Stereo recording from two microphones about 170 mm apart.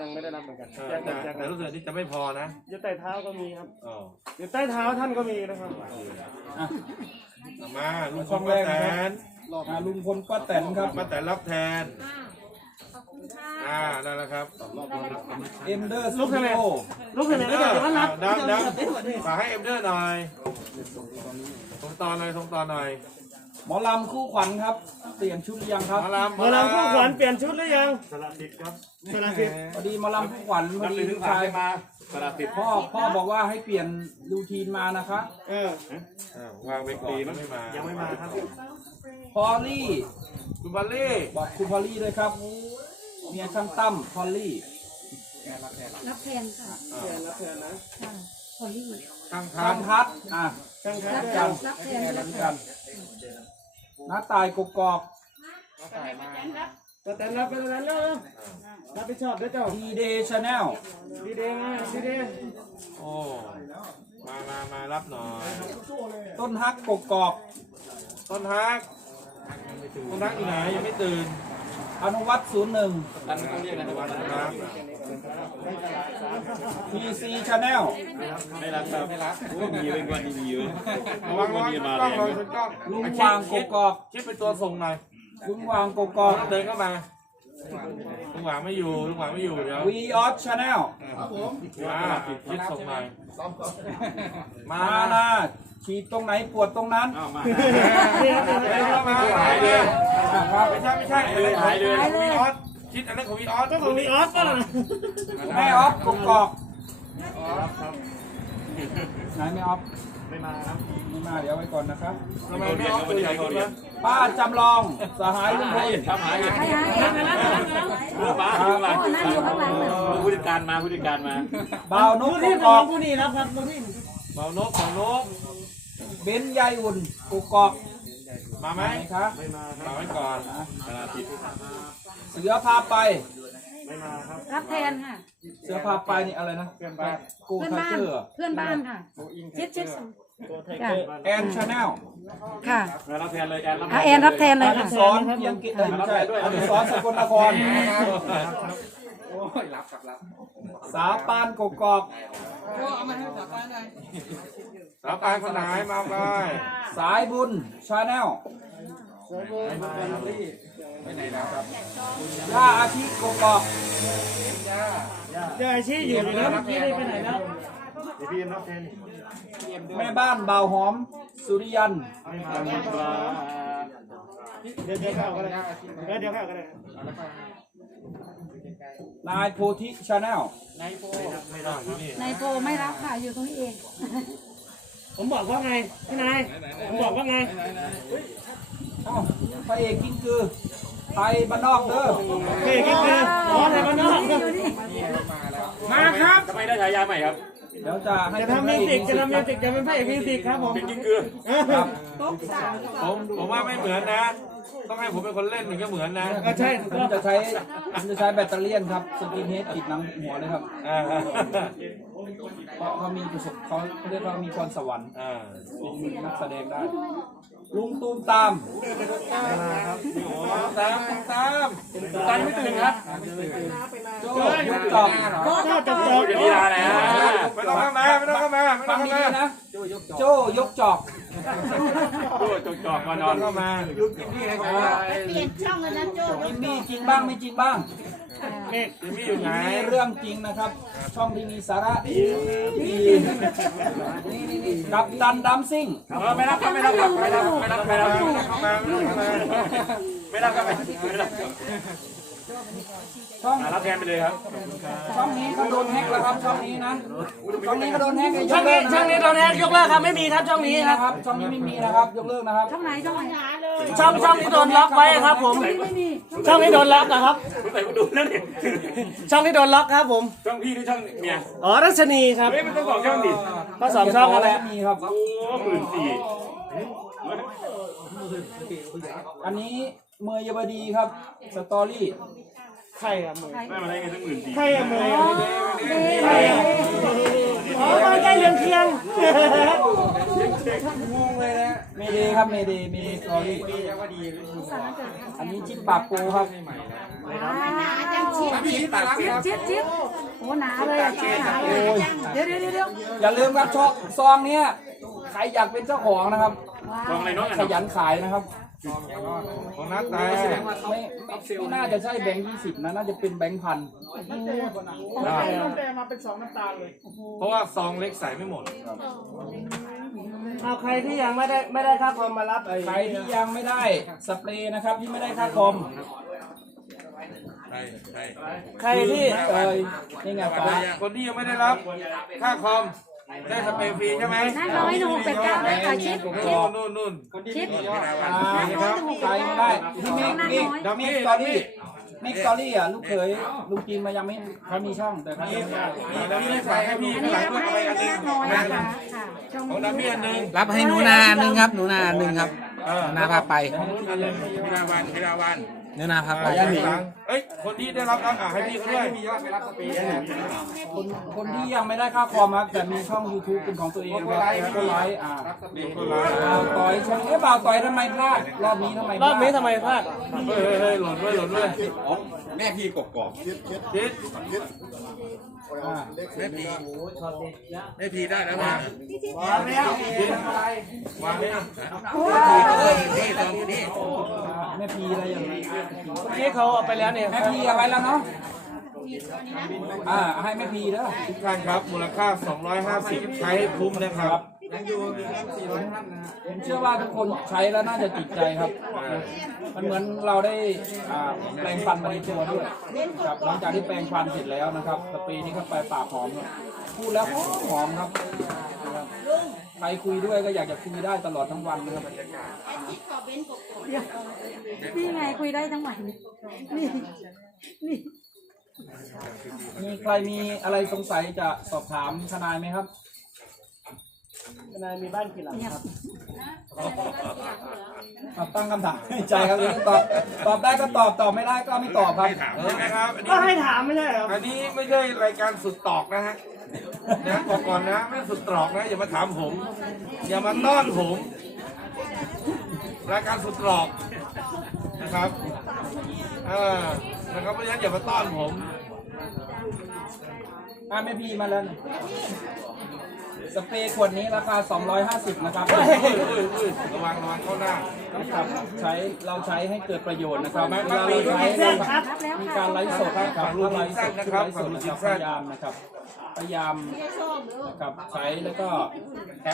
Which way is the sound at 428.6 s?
10° right (ahead or behind).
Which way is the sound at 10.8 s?
10° left (ahead or behind).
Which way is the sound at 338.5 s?
15° left (ahead or behind).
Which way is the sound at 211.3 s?
10° left (ahead or behind).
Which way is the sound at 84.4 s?
10° left (ahead or behind).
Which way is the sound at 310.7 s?
10° right (ahead or behind).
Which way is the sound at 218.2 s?
10° right (ahead or behind).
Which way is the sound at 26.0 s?
10° left (ahead or behind).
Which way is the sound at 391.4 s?
10° left (ahead or behind).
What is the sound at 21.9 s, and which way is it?
A man's voice, 10° left (ahead or behind).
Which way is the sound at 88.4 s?
10° left (ahead or behind).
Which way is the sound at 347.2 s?
10° left (ahead or behind).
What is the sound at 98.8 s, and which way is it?
A man's voice, 10° left (ahead or behind).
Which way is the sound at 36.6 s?
10° left (ahead or behind).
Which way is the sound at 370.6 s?
10° left (ahead or behind).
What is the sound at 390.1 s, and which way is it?
A man's voice, 10° right (ahead or behind).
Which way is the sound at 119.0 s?
15° left (ahead or behind).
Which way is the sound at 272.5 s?
Centre (ahead or behind).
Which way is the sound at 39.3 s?
10° right (ahead or behind).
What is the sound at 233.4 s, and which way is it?
Speech, 10° left (ahead or behind).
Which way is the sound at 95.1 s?
5° right (ahead or behind).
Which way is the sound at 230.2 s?
10° right (ahead or behind).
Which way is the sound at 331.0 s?
10° left (ahead or behind).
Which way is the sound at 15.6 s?
10° right (ahead or behind).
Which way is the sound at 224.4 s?
5° right (ahead or behind).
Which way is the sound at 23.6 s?
5° right (ahead or behind).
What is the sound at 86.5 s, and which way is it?
A man's voice, 10° left (ahead or behind).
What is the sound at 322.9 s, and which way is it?
Speech, centre (ahead or behind).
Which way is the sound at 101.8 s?
15° left (ahead or behind).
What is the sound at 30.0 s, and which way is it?
A man's voice, 10° right (ahead or behind).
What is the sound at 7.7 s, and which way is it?
A man's voice, 10° left (ahead or behind).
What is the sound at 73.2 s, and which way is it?
A man's voice, centre (ahead or behind).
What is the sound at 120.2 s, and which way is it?
Speech, centre (ahead or behind).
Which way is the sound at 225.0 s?
35° right (ahead or behind).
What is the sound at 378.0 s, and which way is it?
Speech, 75° left (ahead or behind).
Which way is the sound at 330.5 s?
75° left (ahead or behind).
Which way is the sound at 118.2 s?
5° right (ahead or behind).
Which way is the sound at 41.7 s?
10° right (ahead or behind).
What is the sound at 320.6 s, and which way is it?
A man's voice, 20° right (ahead or behind).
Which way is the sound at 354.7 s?
75° left (ahead or behind).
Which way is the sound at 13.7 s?
10° left (ahead or behind).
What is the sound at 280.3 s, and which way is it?
A woman's voice, 10° right (ahead or behind).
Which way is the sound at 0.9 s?
5° left (ahead or behind).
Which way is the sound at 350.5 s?
Centre (ahead or behind).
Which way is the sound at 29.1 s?
55° right (ahead or behind).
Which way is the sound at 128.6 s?
10° left (ahead or behind).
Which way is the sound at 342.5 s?
10° right (ahead or behind).